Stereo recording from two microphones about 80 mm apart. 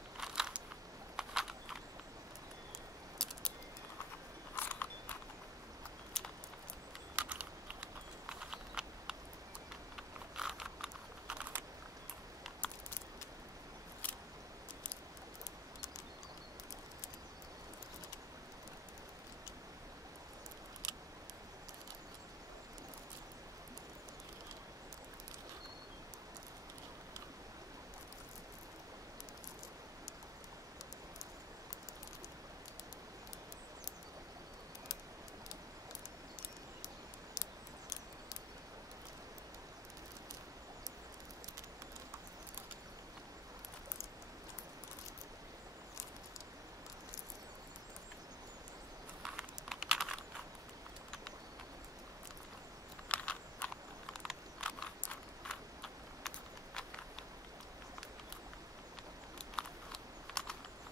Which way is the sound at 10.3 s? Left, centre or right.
Centre.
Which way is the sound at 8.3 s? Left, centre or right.
Centre.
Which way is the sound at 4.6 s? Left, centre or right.
Left.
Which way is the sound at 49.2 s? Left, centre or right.
Centre.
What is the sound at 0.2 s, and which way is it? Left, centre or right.
Biting, centre.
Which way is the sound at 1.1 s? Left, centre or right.
Centre.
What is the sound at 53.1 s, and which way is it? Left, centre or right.
Computer keyboard, centre.